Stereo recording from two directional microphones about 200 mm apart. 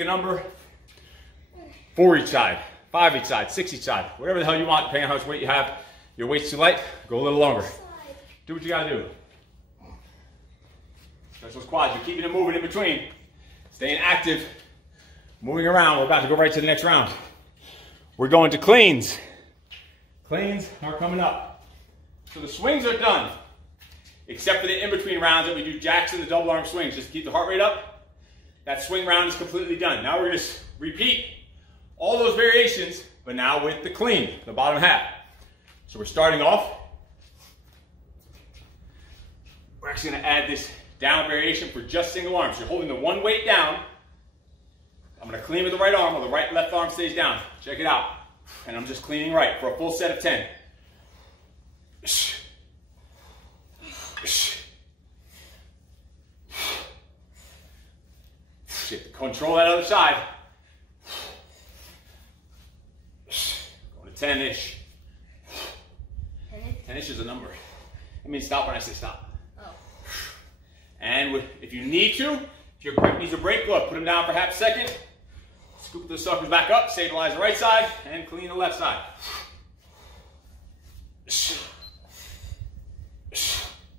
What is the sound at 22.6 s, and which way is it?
A man's voice, 20° right (ahead or behind).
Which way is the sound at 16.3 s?
45° left (ahead or behind).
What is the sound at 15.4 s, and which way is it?
A man's voice, 15° left (ahead or behind).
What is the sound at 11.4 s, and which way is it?
A man's voice, 15° right (ahead or behind).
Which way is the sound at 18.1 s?
10° left (ahead or behind).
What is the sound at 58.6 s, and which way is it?
Speech, 10° right (ahead or behind).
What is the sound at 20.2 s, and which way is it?
A man's voice, 55° right (ahead or behind).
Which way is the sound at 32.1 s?
10° right (ahead or behind).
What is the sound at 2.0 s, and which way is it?
A man's voice, 10° right (ahead or behind).